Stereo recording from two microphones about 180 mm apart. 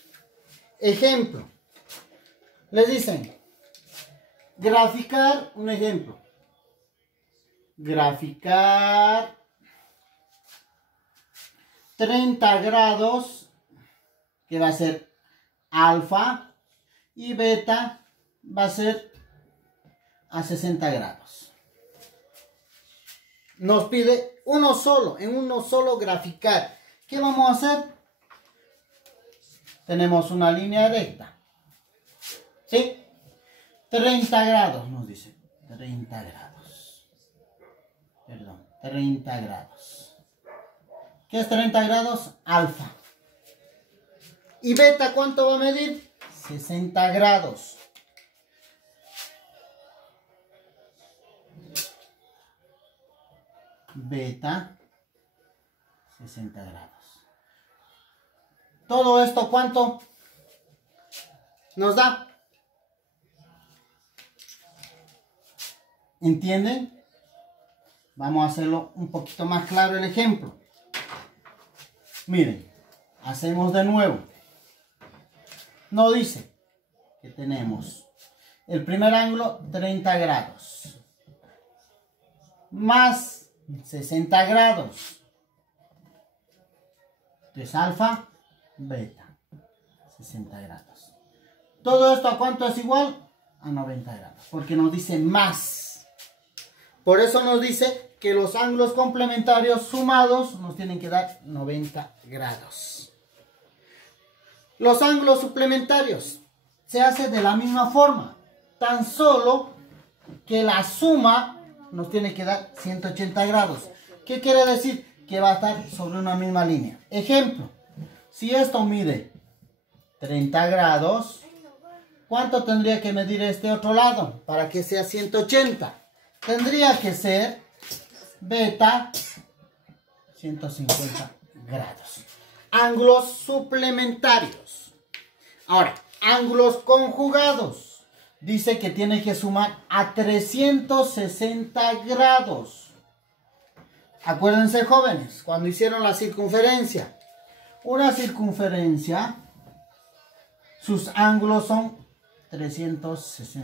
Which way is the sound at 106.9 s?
15° left (ahead or behind).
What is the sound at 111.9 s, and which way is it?
Speech, 15° left (ahead or behind).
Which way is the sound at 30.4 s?
40° left (ahead or behind).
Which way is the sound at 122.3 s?
35° left (ahead or behind).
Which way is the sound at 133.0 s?
55° left (ahead or behind).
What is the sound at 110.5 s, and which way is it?
Speech, 35° left (ahead or behind).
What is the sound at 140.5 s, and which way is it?
Speech, 35° left (ahead or behind).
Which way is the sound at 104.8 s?
65° left (ahead or behind).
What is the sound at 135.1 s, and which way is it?
Finger snapping, 65° left (ahead or behind).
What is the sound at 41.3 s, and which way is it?
Speech, 35° left (ahead or behind).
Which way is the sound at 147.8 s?
40° left (ahead or behind).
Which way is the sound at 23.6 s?
60° left (ahead or behind).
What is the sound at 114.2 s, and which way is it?
Speech, 40° left (ahead or behind).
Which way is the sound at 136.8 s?
45° left (ahead or behind).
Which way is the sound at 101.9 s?
65° left (ahead or behind).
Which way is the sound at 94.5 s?
25° left (ahead or behind).